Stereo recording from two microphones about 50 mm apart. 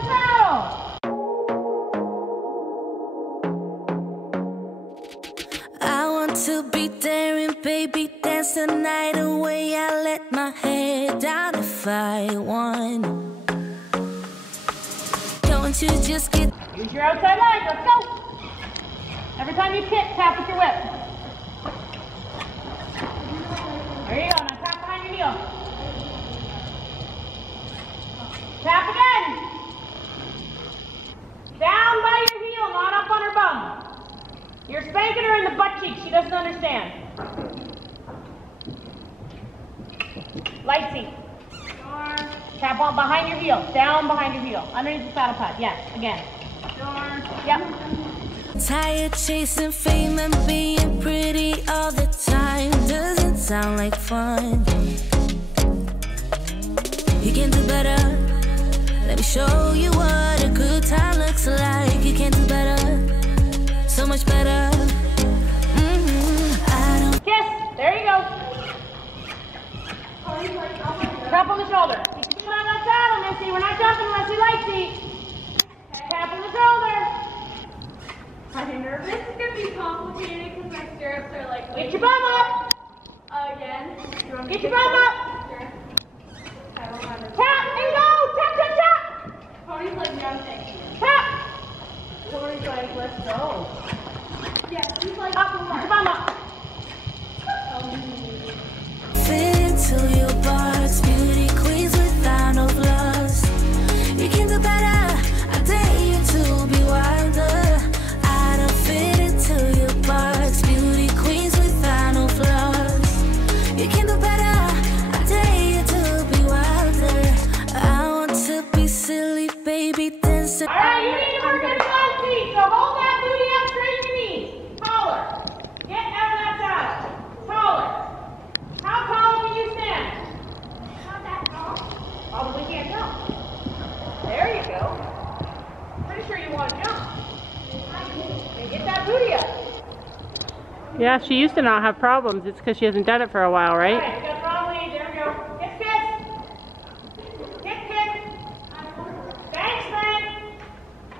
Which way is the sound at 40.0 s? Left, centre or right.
Right.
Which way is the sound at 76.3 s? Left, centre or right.
Right.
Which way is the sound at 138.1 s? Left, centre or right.
Right.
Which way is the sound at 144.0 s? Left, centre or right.
Right.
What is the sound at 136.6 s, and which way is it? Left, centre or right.
Bow-wow, right.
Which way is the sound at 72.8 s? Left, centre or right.
Right.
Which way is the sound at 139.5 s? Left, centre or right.
Right.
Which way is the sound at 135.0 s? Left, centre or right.
Right.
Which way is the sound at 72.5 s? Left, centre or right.
Right.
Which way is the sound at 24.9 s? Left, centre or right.
Right.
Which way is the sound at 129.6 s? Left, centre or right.
Right.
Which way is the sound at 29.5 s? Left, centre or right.
Right.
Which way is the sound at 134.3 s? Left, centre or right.
Right.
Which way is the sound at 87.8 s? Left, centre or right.
Right.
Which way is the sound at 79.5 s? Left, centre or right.
Centre.